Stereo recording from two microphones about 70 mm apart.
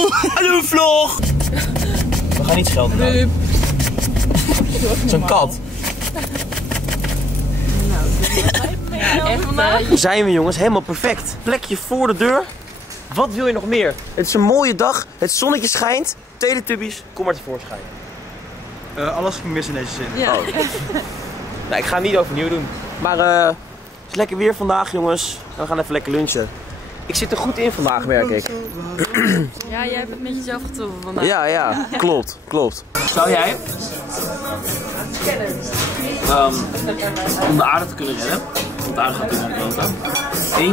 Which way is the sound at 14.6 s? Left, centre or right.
Left.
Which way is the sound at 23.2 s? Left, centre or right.
Left.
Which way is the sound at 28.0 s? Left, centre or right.
Left.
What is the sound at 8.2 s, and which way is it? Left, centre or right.
Speech, left.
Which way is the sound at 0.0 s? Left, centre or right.
Centre.